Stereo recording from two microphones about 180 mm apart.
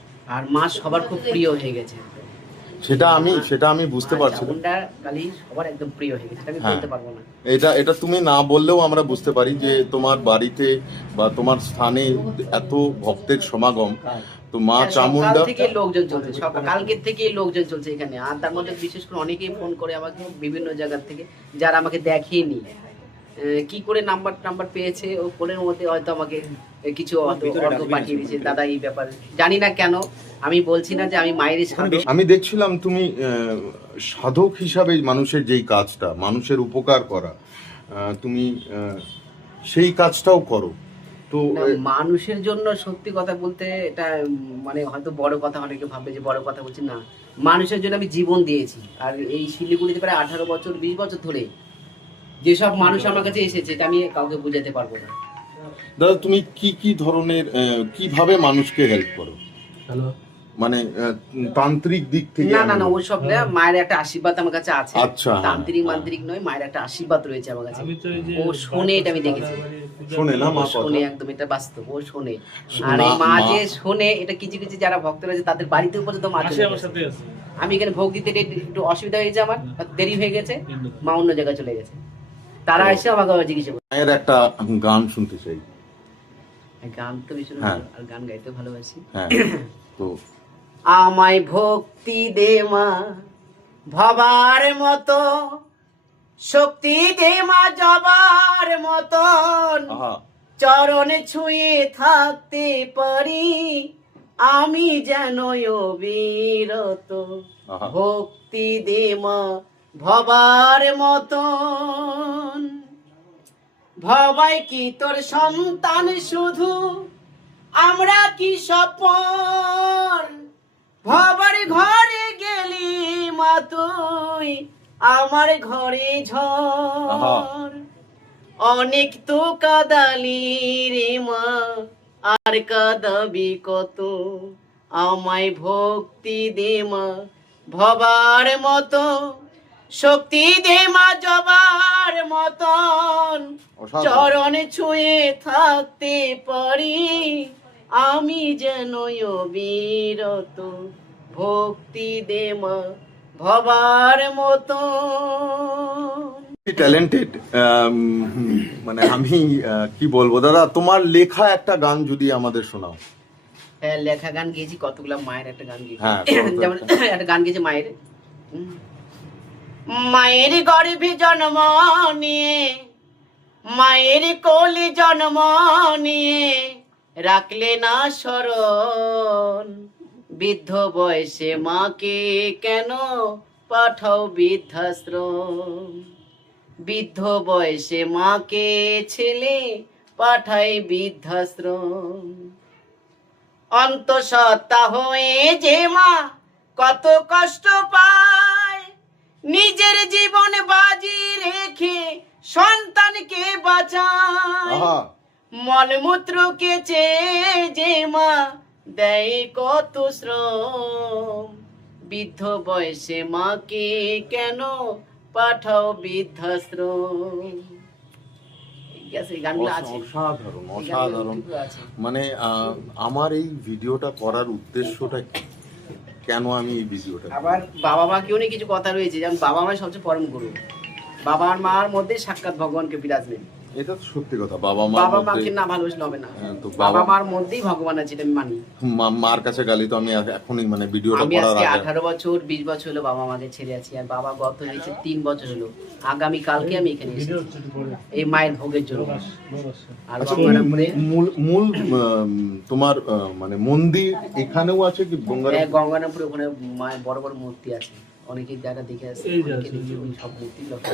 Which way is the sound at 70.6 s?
Centre (ahead or behind).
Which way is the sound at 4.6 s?
5° right (ahead or behind).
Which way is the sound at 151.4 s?
5° right (ahead or behind).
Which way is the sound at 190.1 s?
5° right (ahead or behind).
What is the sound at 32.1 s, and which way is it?
Speech, 10° left (ahead or behind).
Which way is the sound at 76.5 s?
75° right (ahead or behind).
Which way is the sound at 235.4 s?
Centre (ahead or behind).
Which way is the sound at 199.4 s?
Centre (ahead or behind).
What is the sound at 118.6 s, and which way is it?
Female singing, 35° left (ahead or behind).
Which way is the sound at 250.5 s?
Centre (ahead or behind).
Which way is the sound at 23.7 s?
Centre (ahead or behind).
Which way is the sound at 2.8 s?
25° left (ahead or behind).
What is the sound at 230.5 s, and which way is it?
Music, 45° right (ahead or behind).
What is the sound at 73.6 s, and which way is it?
Speech, centre (ahead or behind).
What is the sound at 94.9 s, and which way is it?
Humming, 15° right (ahead or behind).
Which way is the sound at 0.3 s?
Centre (ahead or behind).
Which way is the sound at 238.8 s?
25° left (ahead or behind).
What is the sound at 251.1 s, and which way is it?
A man's voice, 15° left (ahead or behind).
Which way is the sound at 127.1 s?
15° left (ahead or behind).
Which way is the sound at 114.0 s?
10° left (ahead or behind).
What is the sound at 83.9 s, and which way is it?
Speech, 20° left (ahead or behind).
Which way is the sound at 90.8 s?
10° right (ahead or behind).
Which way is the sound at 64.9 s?
25° left (ahead or behind).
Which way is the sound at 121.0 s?
15° left (ahead or behind).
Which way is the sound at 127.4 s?
5° right (ahead or behind).